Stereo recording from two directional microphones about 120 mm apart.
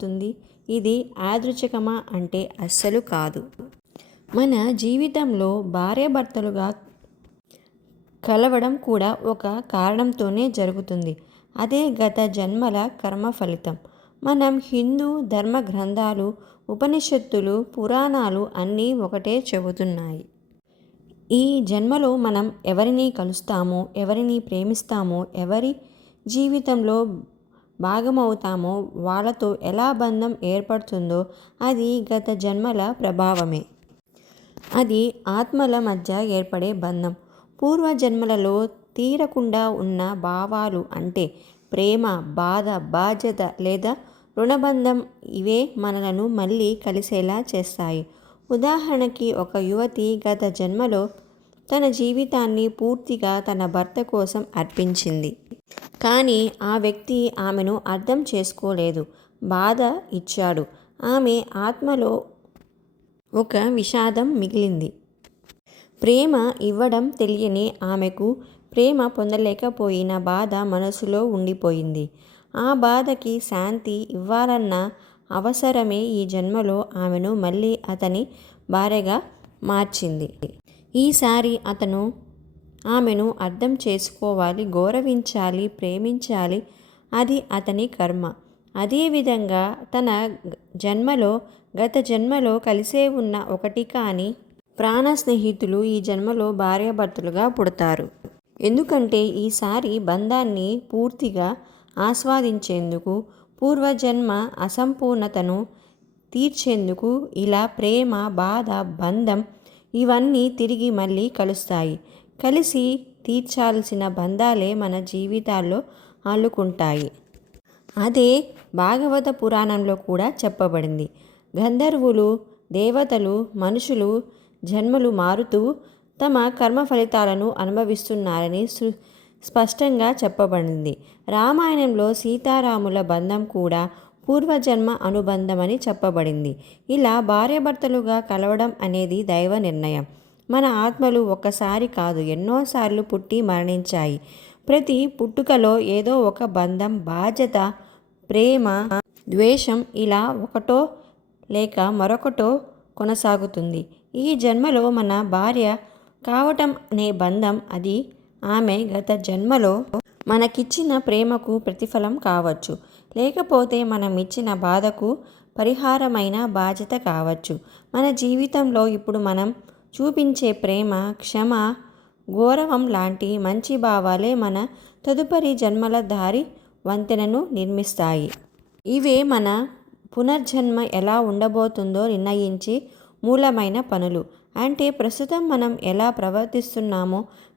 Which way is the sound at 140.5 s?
25° left (ahead or behind).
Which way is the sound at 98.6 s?
30° left (ahead or behind).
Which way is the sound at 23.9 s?
35° left (ahead or behind).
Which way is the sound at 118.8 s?
45° left (ahead or behind).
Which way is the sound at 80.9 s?
40° left (ahead or behind).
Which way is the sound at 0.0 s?
35° left (ahead or behind).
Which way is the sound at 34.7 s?
40° left (ahead or behind).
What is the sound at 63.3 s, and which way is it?
A woman's voice, 55° left (ahead or behind).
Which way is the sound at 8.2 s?
40° left (ahead or behind).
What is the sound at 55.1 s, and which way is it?
A woman's voice, 35° left (ahead or behind).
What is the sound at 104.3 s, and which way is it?
Speech, 40° left (ahead or behind).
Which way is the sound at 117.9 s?
35° left (ahead or behind).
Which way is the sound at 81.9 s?
20° left (ahead or behind).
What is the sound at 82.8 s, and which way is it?
A woman's voice, 45° left (ahead or behind).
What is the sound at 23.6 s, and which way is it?
A woman's voice, 15° left (ahead or behind).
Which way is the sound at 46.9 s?
40° left (ahead or behind).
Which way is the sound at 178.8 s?
35° left (ahead or behind).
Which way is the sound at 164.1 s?
35° left (ahead or behind).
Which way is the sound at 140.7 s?
45° left (ahead or behind).